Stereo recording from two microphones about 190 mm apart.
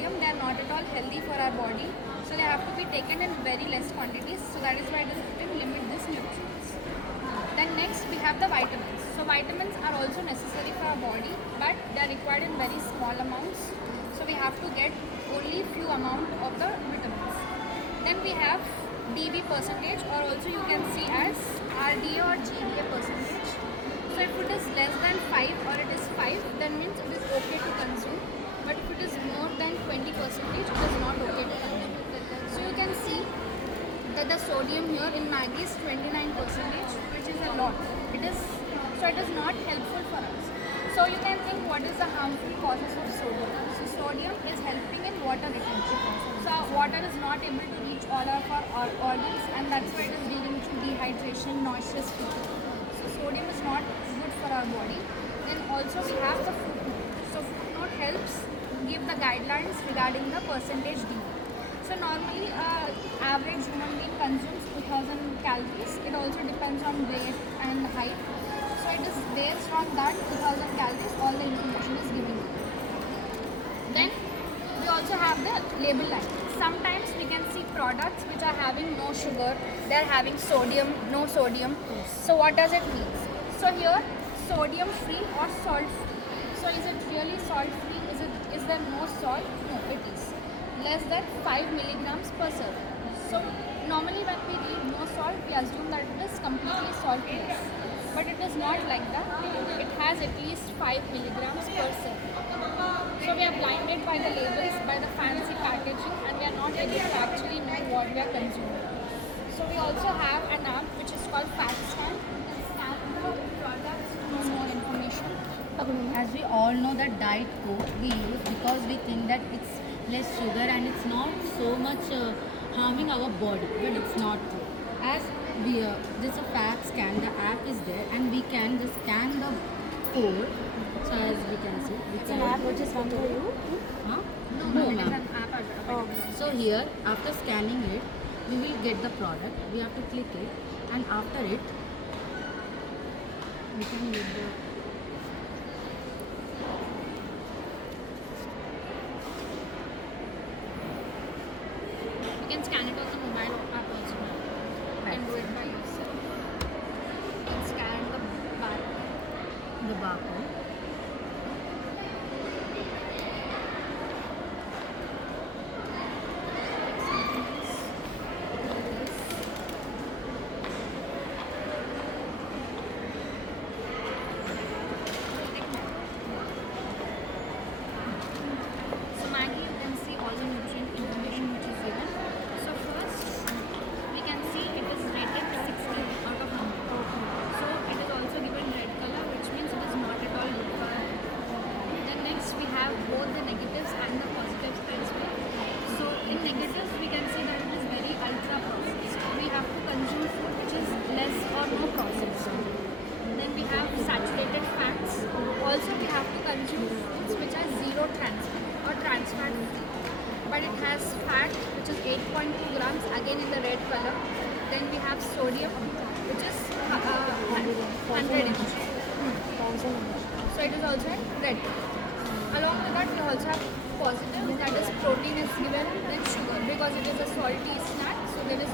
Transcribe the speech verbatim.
They are not at all healthy for our body, so they have to be taken in very less quantities. So that is why it is written limit this nutrients. Then next we have the vitamins. So vitamins are also necessary for our body, but they are required in very small amounts. So we have to get only few amount of the vitamins. Then we have D B percentage, or also you can see as R D A or G D A percentage. So if it is less than five or it is five, then means it is okay to consume. But if it is more than twenty percentage, it is not okay to consume. So you can see that the sodium here in Maggi is twenty-nine percentage, which is a lot. It is so it is not helpful for us. So you can think what is the harmful causes of sodium. So sodium is helping in water retention. So water is not able to reach all of our organs, and that's why it is leading to dehydration, nauseous feeling. So sodium is not good for our body. Then also we have the footnote. So footnote helps give the guidelines regarding the percentage D. So normally uh, average human being consumes two thousand calories. It also depends on weight and height. So it is based on that two thousand calories all the information is given. Then we also have the label line. Sometimes we can see products which are having no sugar, they are having sodium, no sodium. So what does it mean? So here sodium free or salt free. So is it really salt free? Is it is there no salt? No, it is. Less than five milligrams per serving. So normally when we read no salt, we assume that it is completely saltless. But it is not like that. It has at least five milligrams per serving. So we are blinded by the labels, by the fancy packaging, and we are not able to actually know what we are consuming. So we also have an app which is called FatScan. You can scan the products to know more information. As we all know that Diet Coke we use because we think that it's less sugar and it's not so much uh, harming our body, but it's not true. As we uh, there's a FatScan, the app is there, and we can just scan the code. So as we can see, we it's can an app which is one for you? Huh? No, no, no, no. An app. Oh. So here, after scanning it, we will get the product. We have to click it, and after it, we can get the. You can scan it on the mobile app also. You can do it by yourself. You can scan the barcode. The barcode. But it has fat which is eight point two grams again in the red color. Then we have sodium which is uh, one hundred milligrams. So it is also in red. Along with that we also have positive, that is protein is given, then sugar, because it is a salty snack, so there is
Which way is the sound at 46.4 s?
10° left (ahead or behind).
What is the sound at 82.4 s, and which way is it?
A woman's voice, 45° left (ahead or behind).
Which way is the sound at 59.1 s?
10° left (ahead or behind).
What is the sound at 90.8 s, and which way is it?
A woman's voice, 20° left (ahead or behind).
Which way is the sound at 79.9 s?
65° left (ahead or behind).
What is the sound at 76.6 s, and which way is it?
A woman's voice, 10° left (ahead or behind).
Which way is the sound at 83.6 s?
20° left (ahead or behind).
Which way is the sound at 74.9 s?
15° left (ahead or behind).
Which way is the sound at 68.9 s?
15° left (ahead or behind).